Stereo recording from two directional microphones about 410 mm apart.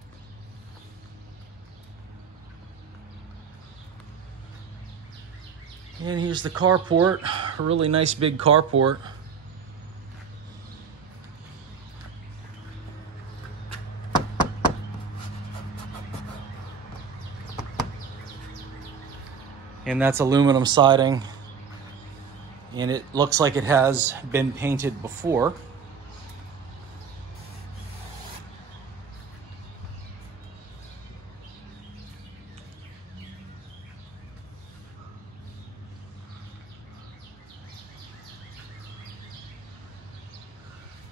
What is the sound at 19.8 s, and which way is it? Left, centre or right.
Speech, centre.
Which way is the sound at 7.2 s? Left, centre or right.
Centre.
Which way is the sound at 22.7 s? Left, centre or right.
Centre.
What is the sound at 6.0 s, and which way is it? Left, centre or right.
Speech, centre.